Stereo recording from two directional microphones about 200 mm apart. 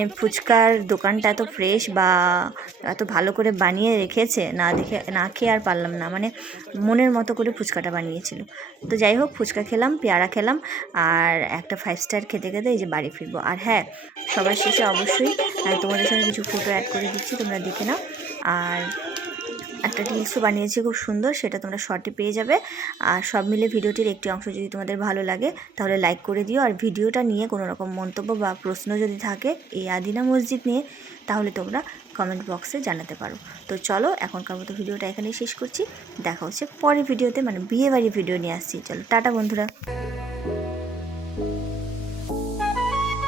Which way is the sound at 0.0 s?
15° right (ahead or behind).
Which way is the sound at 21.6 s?
15° right (ahead or behind).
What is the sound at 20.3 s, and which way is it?
Speech, 15° right (ahead or behind).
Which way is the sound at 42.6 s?
Centre (ahead or behind).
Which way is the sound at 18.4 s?
15° right (ahead or behind).